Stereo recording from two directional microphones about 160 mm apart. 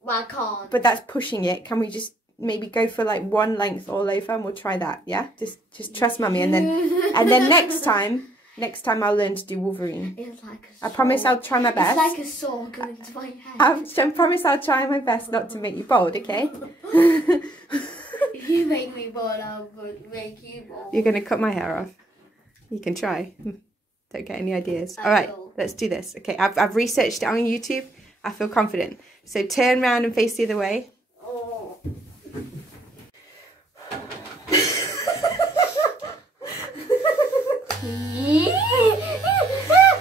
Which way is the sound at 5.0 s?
30° left (ahead or behind).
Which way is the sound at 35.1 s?
20° left (ahead or behind).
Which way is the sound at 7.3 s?
30° left (ahead or behind).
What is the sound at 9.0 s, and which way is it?
A woman's voice, 30° left (ahead or behind).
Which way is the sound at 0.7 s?
30° left (ahead or behind).